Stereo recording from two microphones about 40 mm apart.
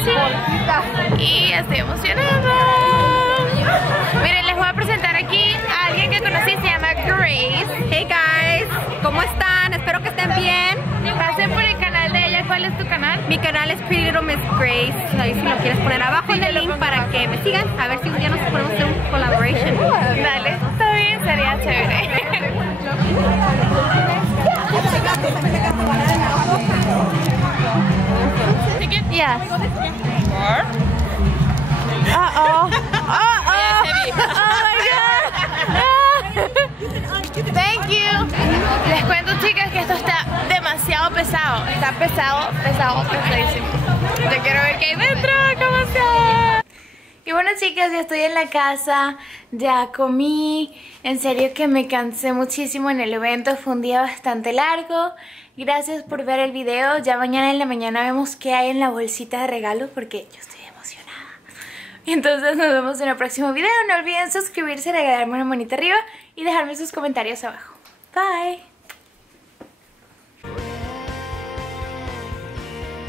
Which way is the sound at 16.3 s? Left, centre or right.
Right.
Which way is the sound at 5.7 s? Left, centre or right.
Centre.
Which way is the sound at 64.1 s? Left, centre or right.
Centre.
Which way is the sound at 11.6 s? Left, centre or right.
Right.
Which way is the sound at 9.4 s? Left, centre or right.
Centre.